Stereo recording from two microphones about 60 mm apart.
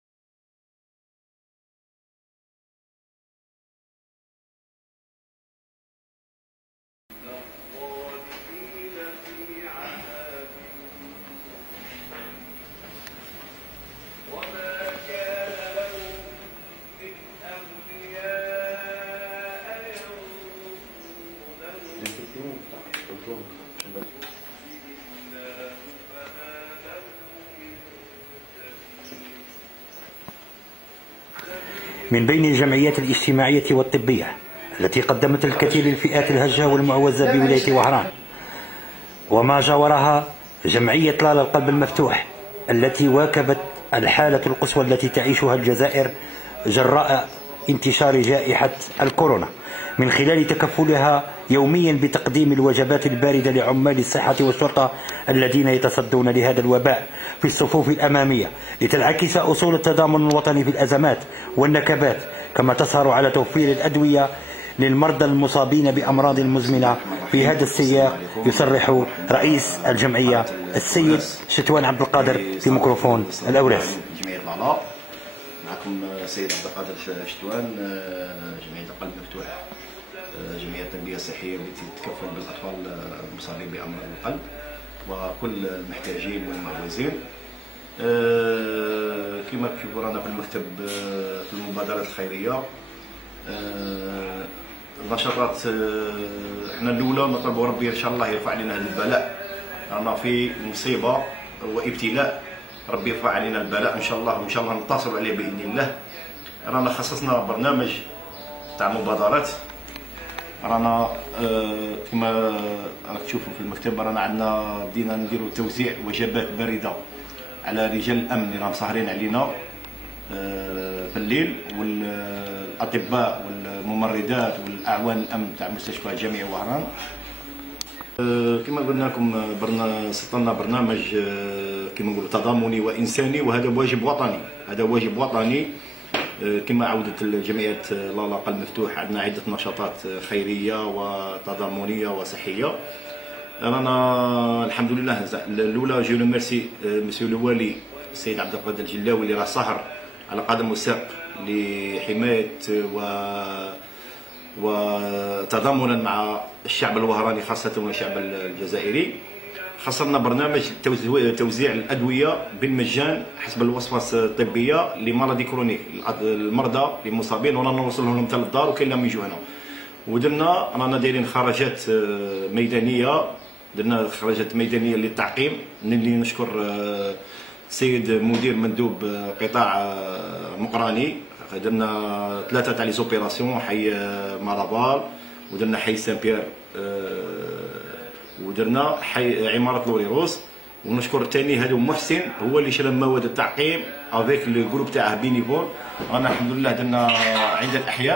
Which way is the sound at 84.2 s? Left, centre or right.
Centre.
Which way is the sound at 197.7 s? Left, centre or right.
Centre.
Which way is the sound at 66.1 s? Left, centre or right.
Left.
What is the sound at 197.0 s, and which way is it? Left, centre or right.
Speech, left.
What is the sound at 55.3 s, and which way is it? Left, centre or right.
Speech, left.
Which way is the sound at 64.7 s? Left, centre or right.
Left.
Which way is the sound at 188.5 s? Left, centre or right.
Centre.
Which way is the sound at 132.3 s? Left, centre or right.
Centre.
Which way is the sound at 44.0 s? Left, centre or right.
Left.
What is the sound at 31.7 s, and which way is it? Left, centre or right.
Speech, left.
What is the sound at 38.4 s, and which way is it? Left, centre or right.
Vehicle, left.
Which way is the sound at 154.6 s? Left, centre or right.
Centre.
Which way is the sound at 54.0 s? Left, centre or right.
Left.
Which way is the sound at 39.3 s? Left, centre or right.
Left.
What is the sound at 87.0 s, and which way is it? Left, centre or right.
Speech, centre.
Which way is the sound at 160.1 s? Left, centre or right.
Centre.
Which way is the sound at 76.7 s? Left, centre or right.
Centre.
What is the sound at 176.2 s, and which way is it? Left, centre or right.
Speech, centre.